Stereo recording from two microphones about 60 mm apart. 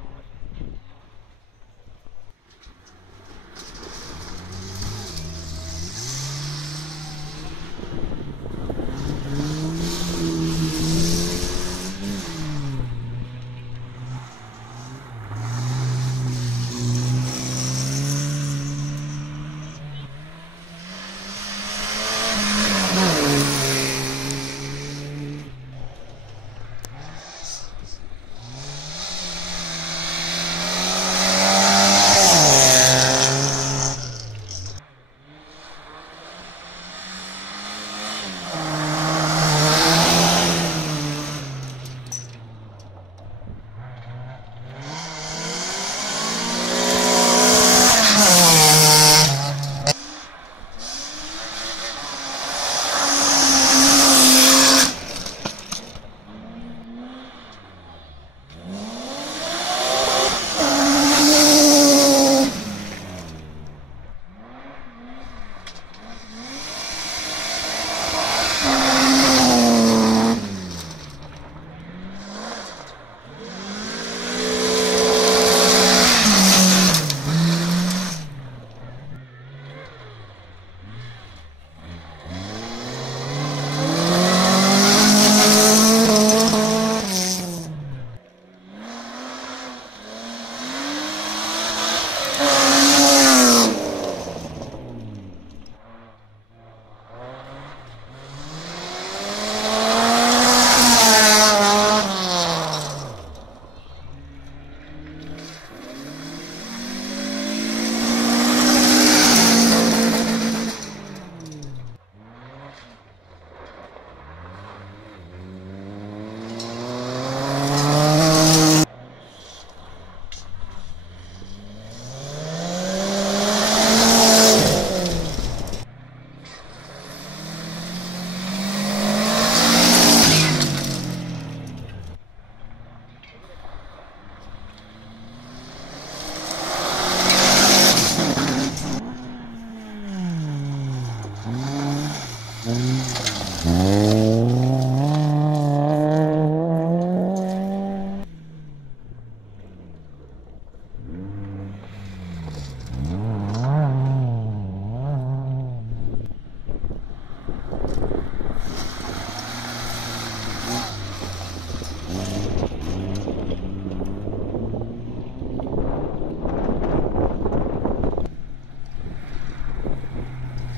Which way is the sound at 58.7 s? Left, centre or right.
Right.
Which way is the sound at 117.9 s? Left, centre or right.
Right.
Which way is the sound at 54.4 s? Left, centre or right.
Centre.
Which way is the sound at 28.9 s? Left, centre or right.
Centre.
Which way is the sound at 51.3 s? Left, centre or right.
Right.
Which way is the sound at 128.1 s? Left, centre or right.
Right.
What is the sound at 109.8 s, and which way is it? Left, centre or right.
Vehicle, right.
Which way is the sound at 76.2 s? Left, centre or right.
Centre.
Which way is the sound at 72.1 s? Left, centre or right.
Right.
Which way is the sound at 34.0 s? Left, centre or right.
Centre.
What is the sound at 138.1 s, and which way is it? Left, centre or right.
Vehicle, right.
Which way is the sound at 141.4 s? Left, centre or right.
Centre.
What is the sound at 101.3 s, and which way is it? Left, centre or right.
Vehicle, centre.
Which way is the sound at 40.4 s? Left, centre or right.
Left.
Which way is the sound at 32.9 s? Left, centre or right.
Centre.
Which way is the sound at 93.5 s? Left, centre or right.
Centre.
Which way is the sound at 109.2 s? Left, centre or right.
Centre.